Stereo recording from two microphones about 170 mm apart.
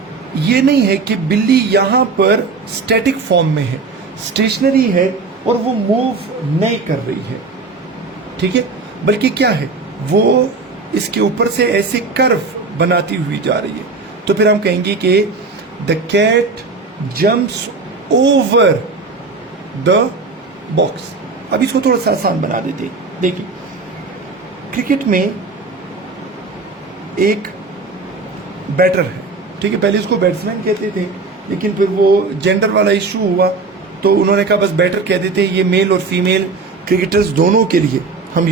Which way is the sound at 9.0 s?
80° right.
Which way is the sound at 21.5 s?
70° right (ahead or behind).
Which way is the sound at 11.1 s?
75° right (ahead or behind).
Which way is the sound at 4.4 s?
75° right (ahead or behind).